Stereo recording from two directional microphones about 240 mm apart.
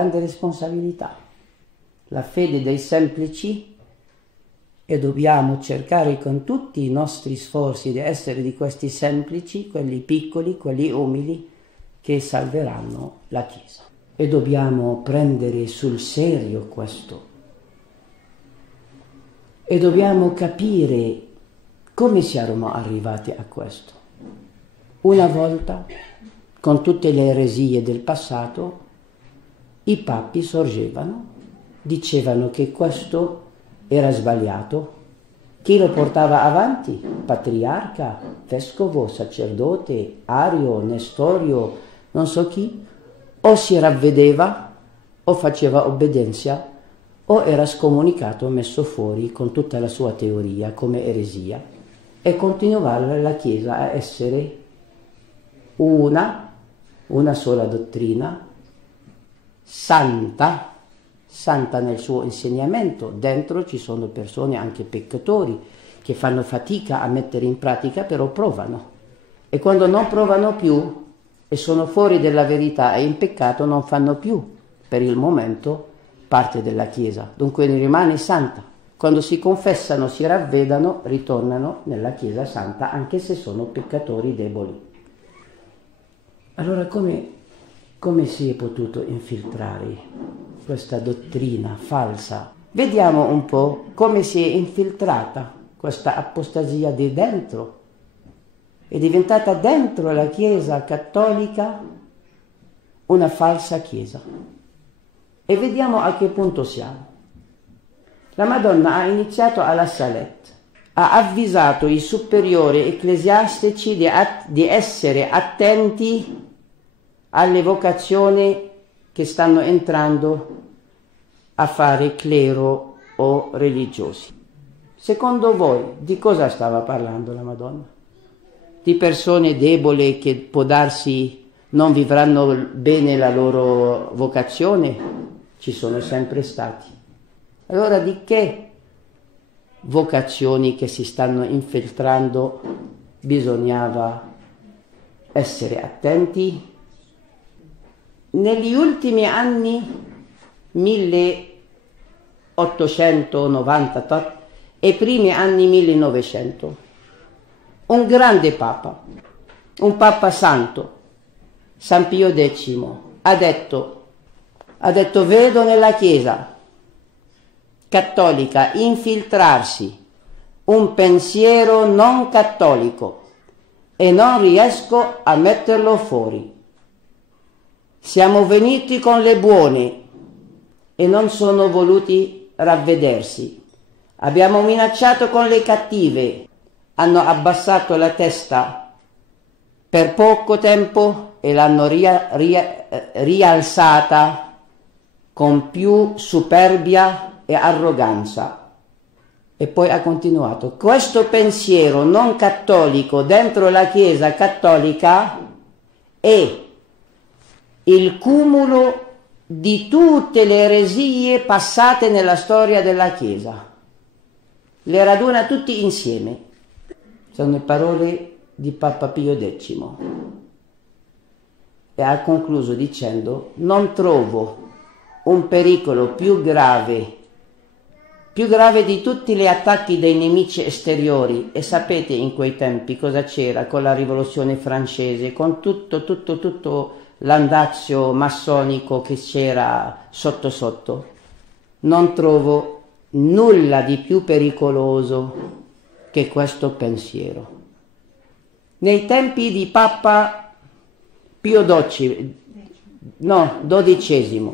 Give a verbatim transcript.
grande responsabilità, la fede dei semplici, e dobbiamo cercare con tutti i nostri sforzi di essere di questi semplici, quelli piccoli, quelli umili, che salveranno la Chiesa. E dobbiamo prendere sul serio questo. E dobbiamo capire come siamo arrivati a questo. Una volta, con tutte le eresie del passato, i papi sorgevano, dicevano che questo era sbagliato. Chi lo portava avanti? Patriarca, vescovo, sacerdote, Ario, Nestorio, non so chi, o si ravvedeva o faceva obbedienza o era scomunicato, messo fuori con tutta la sua teoria come eresia, e continuava la Chiesa a essere una, una sola dottrina, santa, santa nel suo insegnamento. Dentro ci sono persone, anche peccatori, che fanno fatica a mettere in pratica, però provano. E quando non provano più e sono fuori della verità e in peccato, non fanno più, per il momento, parte della Chiesa. Dunque rimane santa. Quando si confessano, si ravvedano, ritornano nella Chiesa santa, anche se sono peccatori deboli. Allora come, come si è potuto infiltrare questa dottrina falsa? Vediamo un po' come si è infiltrata questa apostasia di dentro. È diventata dentro la Chiesa cattolica una falsa Chiesa. E vediamo a che punto siamo. La Madonna ha iniziato alla Salette, ha avvisato i superiori ecclesiastici di, di essere attenti alle vocazioni che stanno entrando a fare clero o religiosi. Secondo voi, di cosa stava parlando la Madonna? Di persone deboli che può darsi non vivranno bene la loro vocazione? Ci sono sempre stati. Allora di che vocazioni che si stanno infiltrando bisognava essere attenti? Negli ultimi anni, milleottocentonovanta e primi anni millenovecento, un grande Papa, un Papa santo, San Pio X, ha detto, ha detto vedo nella Chiesa cattolica infiltrarsi un pensiero non cattolico e non riesco a metterlo fuori. Siamo venuti con le buone e non sono voluti ravvedersi. Abbiamo minacciato con le cattive, hanno abbassato la testa per poco tempo e l'hanno ria, ria, rialzata con più superbia e arroganza. E poi ha continuato. Questo pensiero non cattolico dentro la Chiesa cattolica è il cumulo di tutte le eresie passate nella storia della Chiesa. Le raduna tutti insieme. Sono le parole di Papa Pio X. E ha concluso dicendo: non trovo un pericolo più grave, più grave di tutti gli attacchi dei nemici esteriori. E sapete in quei tempi cosa c'era con la rivoluzione francese, con tutto, tutto, tutto l'andazio massonico che c'era sotto sotto? Non trovo nulla di più pericoloso che questo pensiero. Nei tempi di Papa Pio dodicesimo, no, dodicesimo,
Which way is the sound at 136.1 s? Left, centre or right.
Centre.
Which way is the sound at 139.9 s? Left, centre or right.
Centre.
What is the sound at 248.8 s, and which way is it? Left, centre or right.
Speech, centre.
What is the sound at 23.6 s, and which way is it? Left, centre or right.
Speech, centre.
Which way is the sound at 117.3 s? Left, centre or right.
Centre.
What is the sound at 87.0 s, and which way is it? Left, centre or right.
Speech, centre.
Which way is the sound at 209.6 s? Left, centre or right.
Centre.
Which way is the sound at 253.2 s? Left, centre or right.
Centre.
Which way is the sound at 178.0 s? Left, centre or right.
Centre.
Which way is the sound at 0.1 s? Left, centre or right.
Centre.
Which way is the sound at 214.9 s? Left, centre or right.
Centre.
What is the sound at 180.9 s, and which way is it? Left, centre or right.
Speech, centre.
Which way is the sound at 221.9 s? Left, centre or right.
Centre.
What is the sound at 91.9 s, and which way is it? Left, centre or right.
Speech, centre.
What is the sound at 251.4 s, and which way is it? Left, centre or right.
Speech, centre.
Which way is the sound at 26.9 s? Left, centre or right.
Centre.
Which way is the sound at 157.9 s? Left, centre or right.
Centre.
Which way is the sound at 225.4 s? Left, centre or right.
Centre.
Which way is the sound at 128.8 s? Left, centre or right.
Centre.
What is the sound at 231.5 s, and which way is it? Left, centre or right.
Speech, centre.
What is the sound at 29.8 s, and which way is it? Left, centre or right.
Speech, centre.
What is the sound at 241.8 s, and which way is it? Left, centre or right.
Speech, centre.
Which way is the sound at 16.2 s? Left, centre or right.
Centre.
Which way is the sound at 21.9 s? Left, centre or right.
Centre.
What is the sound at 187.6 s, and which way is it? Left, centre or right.
Speech, centre.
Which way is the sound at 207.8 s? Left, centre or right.
Centre.